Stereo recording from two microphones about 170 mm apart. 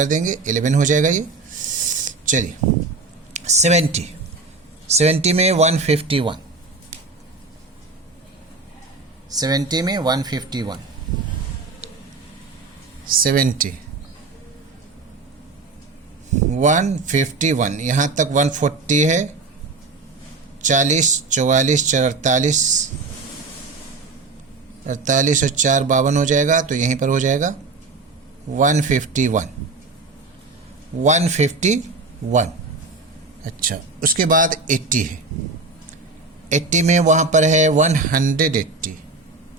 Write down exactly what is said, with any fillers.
देंगे, इलेवन हो जाएगा ये। चलिए सेवेंटी, सेवेंटी में वन फिफ्टी वन, सेवेंटी में one fifty one, seventy one fifty one, यहाँ तक वन फोर्टी है, चालीस, चौवालीस, चार अड़तालीस, अड़तालीस और चार बावन हो जाएगा, तो यहीं पर हो जाएगा one fifty one, one fifty one. अच्छा, उसके बाद एट्टी है, एट्टी में वहाँ पर है वन हंड्रेड एट्टी,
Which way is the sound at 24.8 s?
50° right (ahead or behind).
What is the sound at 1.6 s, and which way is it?
Owl, 50° right (ahead or behind).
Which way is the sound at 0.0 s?
50° right (ahead or behind).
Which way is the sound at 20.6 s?
45° right (ahead or behind).